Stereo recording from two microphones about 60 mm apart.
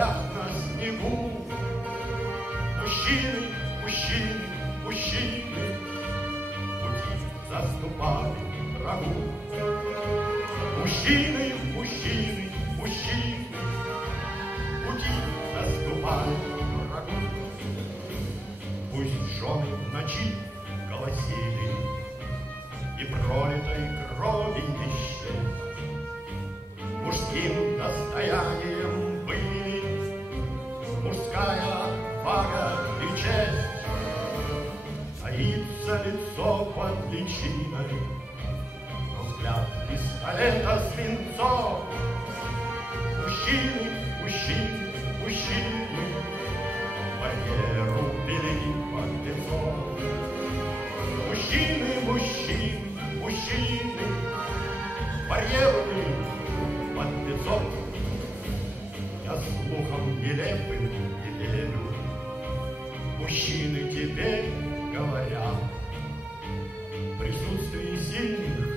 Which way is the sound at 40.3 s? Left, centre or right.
Right.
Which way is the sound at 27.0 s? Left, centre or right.
Right.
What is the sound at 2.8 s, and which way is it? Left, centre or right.
Music, right.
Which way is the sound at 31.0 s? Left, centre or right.
Centre.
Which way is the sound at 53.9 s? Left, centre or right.
Right.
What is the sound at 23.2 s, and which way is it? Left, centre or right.
Music, centre.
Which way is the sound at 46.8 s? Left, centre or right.
Right.